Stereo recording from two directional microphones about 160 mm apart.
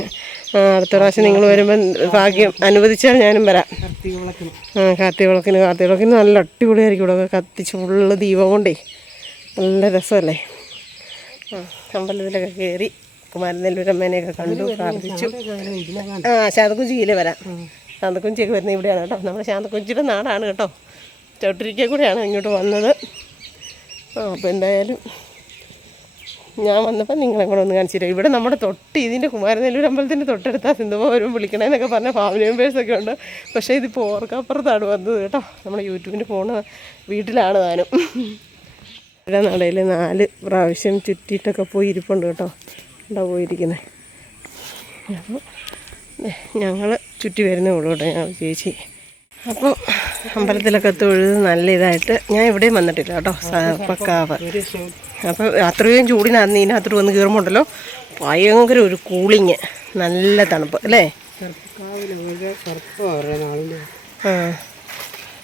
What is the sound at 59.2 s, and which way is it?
Speech, 10° left (ahead or behind).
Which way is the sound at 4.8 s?
Centre (ahead or behind).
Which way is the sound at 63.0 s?
65° left (ahead or behind).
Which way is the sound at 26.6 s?
30° left (ahead or behind).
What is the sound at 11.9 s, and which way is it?
Speech, 15° left (ahead or behind).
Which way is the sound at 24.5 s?
20° left (ahead or behind).